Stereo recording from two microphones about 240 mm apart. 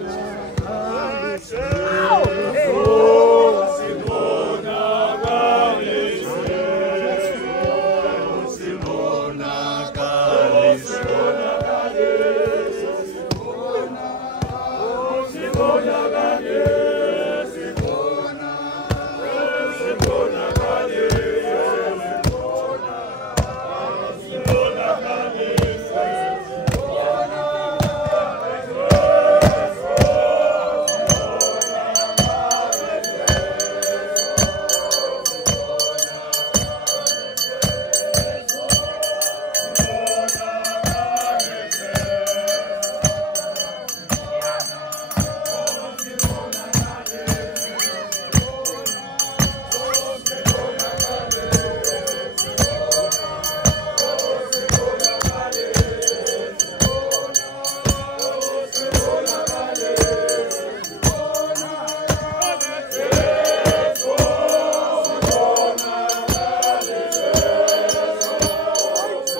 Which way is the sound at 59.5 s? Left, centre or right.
Centre.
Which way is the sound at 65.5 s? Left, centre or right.
Right.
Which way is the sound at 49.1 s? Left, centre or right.
Centre.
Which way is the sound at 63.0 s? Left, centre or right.
Centre.